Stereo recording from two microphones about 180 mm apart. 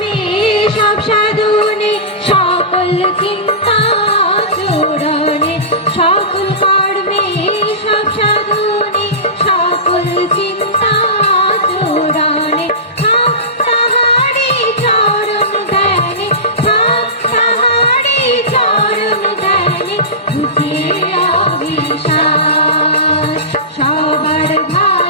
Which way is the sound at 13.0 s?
35° left (ahead or behind).